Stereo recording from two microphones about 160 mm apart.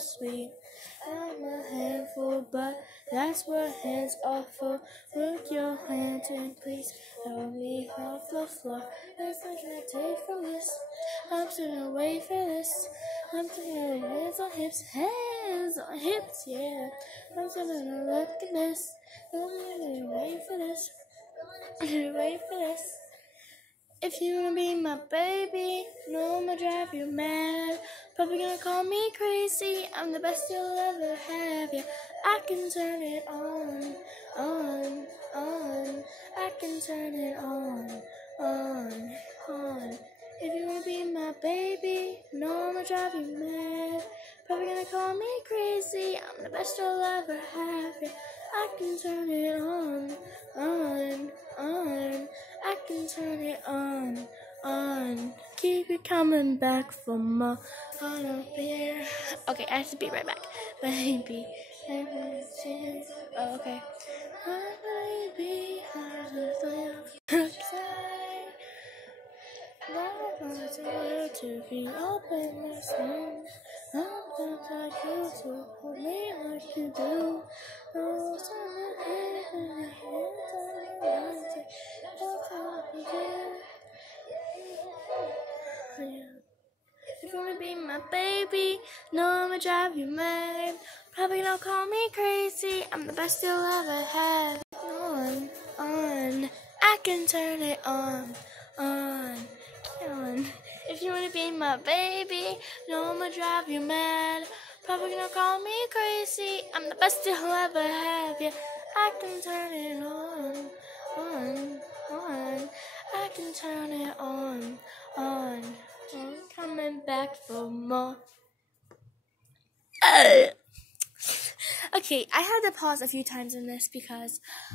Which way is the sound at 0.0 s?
5° right (ahead or behind).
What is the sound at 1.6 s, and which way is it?
Child singing, centre (ahead or behind).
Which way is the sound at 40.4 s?
Centre (ahead or behind).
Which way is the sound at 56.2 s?
15° right (ahead or behind).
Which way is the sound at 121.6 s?
15° left (ahead or behind).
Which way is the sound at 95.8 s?
5° left (ahead or behind).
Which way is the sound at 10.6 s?
Centre (ahead or behind).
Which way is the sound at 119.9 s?
Centre (ahead or behind).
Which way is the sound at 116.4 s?
10° left (ahead or behind).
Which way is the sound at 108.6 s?
15° right (ahead or behind).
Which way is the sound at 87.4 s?
5° left (ahead or behind).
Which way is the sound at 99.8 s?
10° right (ahead or behind).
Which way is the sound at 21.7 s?
Centre (ahead or behind).